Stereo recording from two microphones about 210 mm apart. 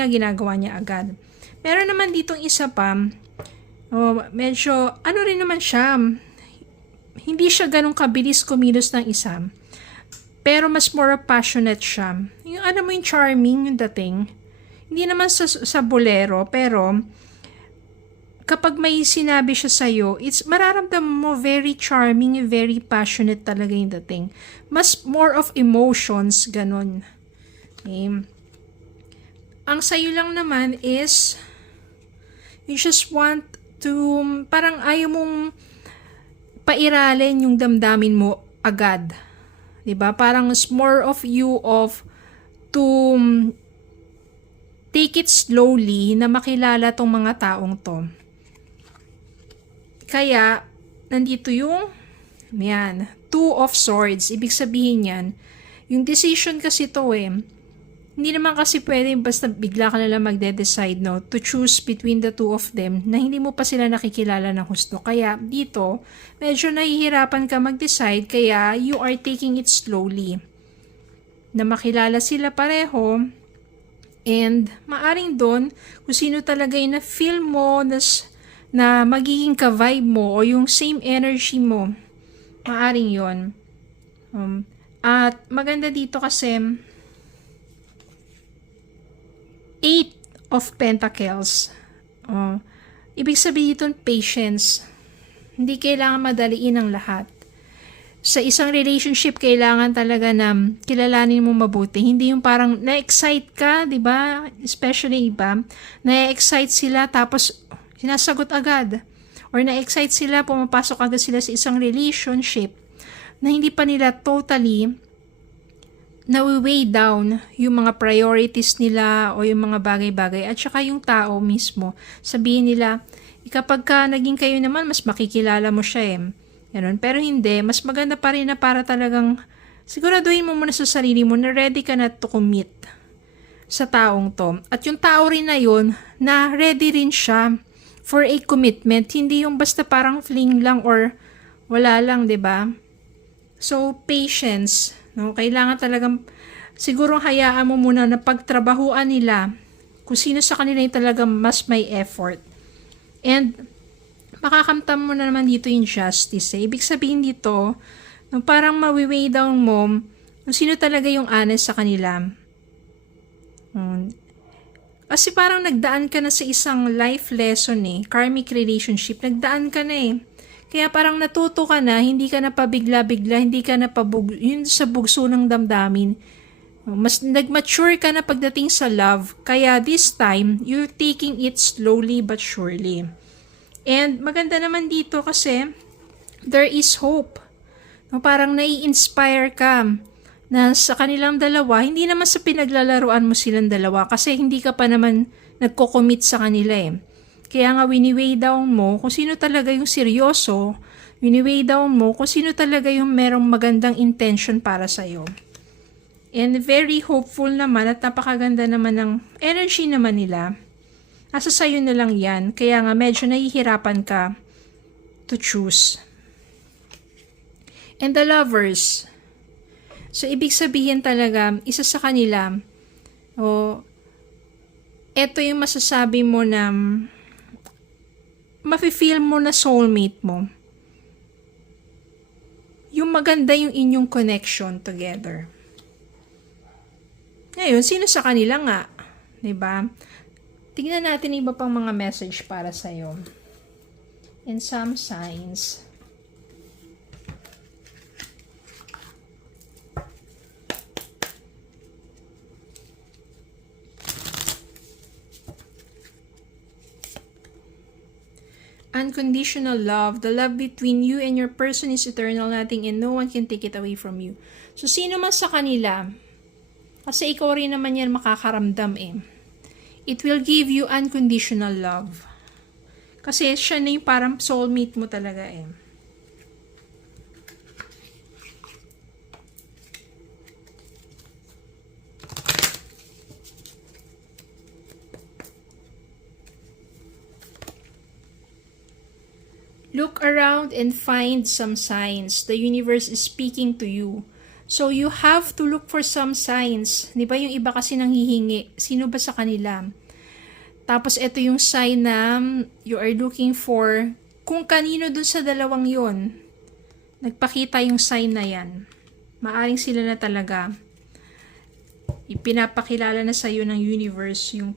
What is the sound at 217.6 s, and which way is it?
Speech, 45° right (ahead or behind).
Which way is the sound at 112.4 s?
50° right (ahead or behind).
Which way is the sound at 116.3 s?
55° right (ahead or behind).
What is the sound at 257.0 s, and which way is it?
Scissors, 35° right (ahead or behind).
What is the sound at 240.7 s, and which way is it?
A woman's voice, 35° right (ahead or behind).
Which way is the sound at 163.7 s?
55° right (ahead or behind).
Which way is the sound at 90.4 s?
55° right (ahead or behind).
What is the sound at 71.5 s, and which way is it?
A woman's voice, 45° right (ahead or behind).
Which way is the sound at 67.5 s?
50° right (ahead or behind).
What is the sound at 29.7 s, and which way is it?
A woman's voice, 50° right (ahead or behind).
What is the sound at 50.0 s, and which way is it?
A woman's voice, 50° right (ahead or behind).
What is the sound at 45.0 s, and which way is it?
A woman's voice, 50° right (ahead or behind).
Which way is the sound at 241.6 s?
5° right (ahead or behind).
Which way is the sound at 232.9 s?
50° right (ahead or behind).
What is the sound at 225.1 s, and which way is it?
A woman's voice, 45° right (ahead or behind).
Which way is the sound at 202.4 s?
50° right (ahead or behind).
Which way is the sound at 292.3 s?
35° right (ahead or behind).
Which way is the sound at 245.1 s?
20° left (ahead or behind).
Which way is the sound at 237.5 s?
50° right (ahead or behind).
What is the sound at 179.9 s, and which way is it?
Speech, 50° right (ahead or behind).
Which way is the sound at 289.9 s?
45° right (ahead or behind).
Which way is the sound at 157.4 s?
55° right (ahead or behind).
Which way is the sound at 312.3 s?
55° right (ahead or behind).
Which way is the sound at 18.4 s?
55° right (ahead or behind).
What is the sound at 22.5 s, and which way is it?
A woman's voice, 50° right (ahead or behind).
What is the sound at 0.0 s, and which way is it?
A woman's voice, 50° right (ahead or behind).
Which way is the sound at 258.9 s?
50° right (ahead or behind).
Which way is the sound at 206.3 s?
50° right (ahead or behind).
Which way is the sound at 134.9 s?
50° right (ahead or behind).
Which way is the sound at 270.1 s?
40° right (ahead or behind).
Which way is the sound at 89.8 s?
50° right (ahead or behind).